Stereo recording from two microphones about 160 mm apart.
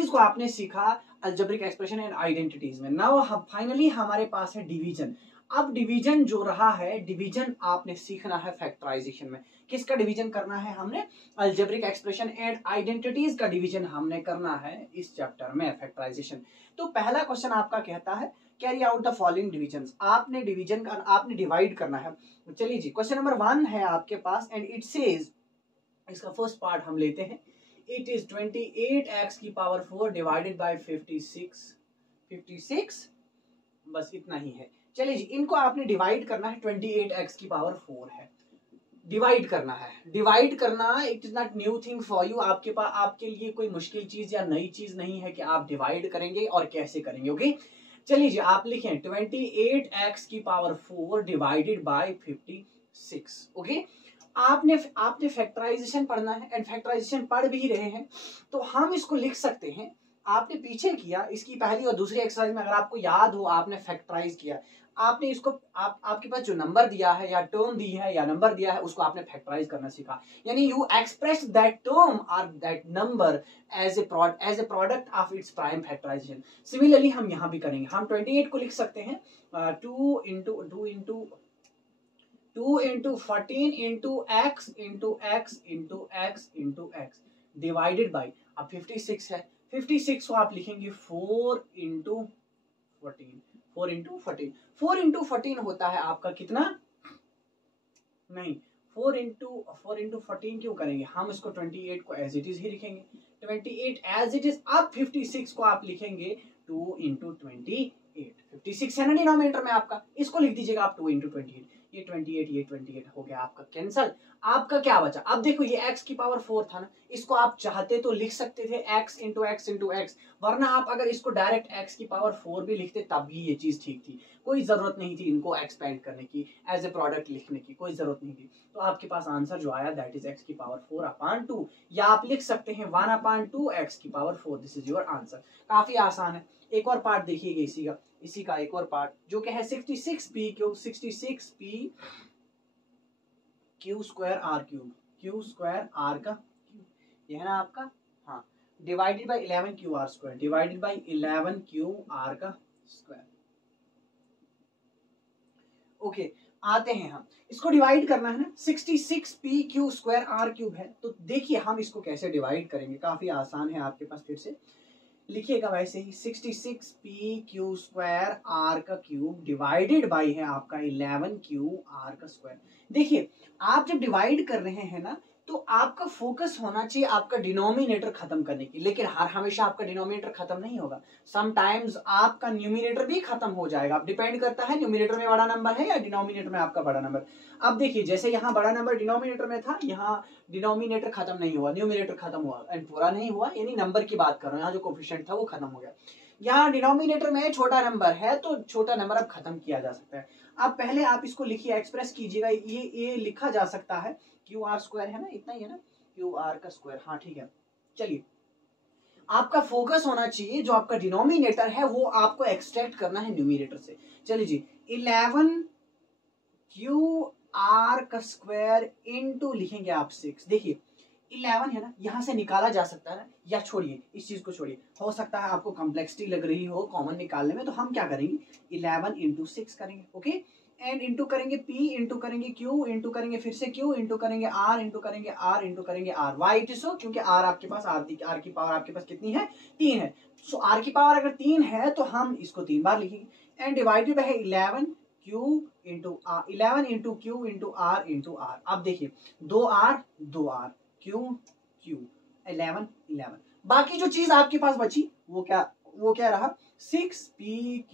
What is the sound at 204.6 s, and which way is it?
Speech, 10° right (ahead or behind).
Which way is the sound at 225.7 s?
15° right (ahead or behind).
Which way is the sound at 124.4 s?
20° right (ahead or behind).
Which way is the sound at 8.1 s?
15° right (ahead or behind).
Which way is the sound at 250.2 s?
25° right (ahead or behind).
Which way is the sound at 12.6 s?
10° right (ahead or behind).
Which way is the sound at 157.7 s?
20° right (ahead or behind).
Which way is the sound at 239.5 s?
20° right (ahead or behind).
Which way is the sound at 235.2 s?
Centre (ahead or behind).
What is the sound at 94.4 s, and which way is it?
Speech, 20° right (ahead or behind).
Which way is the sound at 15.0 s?
10° right (ahead or behind).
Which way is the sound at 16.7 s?
10° right (ahead or behind).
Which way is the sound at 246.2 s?
10° right (ahead or behind).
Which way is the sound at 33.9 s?
15° right (ahead or behind).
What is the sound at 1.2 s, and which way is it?
Speech, 15° right (ahead or behind).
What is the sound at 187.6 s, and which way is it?
Speech, 20° right (ahead or behind).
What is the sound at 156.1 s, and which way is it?
Speech, 5° right (ahead or behind).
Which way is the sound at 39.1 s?
20° right (ahead or behind).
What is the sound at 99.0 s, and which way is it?
A woman's voice, 15° right (ahead or behind).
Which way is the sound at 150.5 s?
10° right (ahead or behind).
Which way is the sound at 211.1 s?
20° right (ahead or behind).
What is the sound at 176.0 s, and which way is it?
Speech, 15° right (ahead or behind).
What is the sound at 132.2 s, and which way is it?
Speech, 20° right (ahead or behind).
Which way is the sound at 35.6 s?
20° right (ahead or behind).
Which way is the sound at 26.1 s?
15° right (ahead or behind).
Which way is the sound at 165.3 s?
15° right (ahead or behind).